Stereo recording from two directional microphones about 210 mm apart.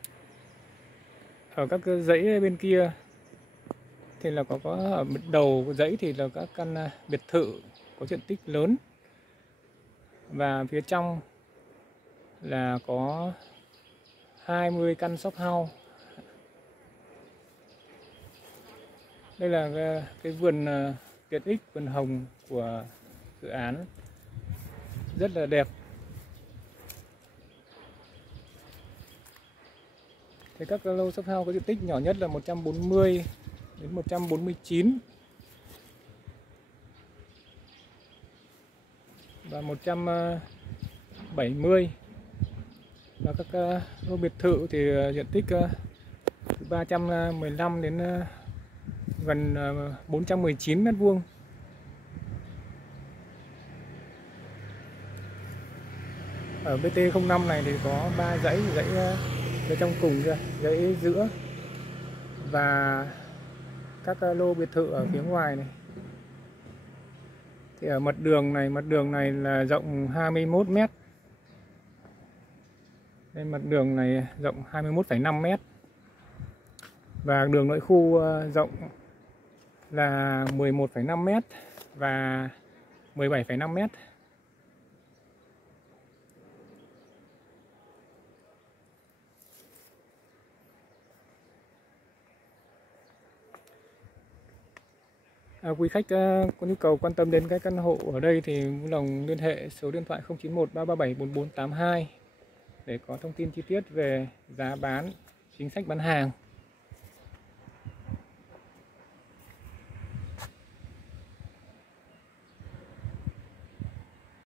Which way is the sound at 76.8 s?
15° left (ahead or behind).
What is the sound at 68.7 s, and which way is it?
Speech, 5° left (ahead or behind).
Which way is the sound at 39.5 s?
5° left (ahead or behind).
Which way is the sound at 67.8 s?
10° left (ahead or behind).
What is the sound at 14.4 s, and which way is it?
Speech, 5° right (ahead or behind).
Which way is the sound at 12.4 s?
Centre (ahead or behind).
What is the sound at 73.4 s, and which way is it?
Speech, 10° right (ahead or behind).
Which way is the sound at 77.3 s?
10° left (ahead or behind).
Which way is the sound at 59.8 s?
45° right (ahead or behind).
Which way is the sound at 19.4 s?
Centre (ahead or behind).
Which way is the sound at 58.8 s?
15° right (ahead or behind).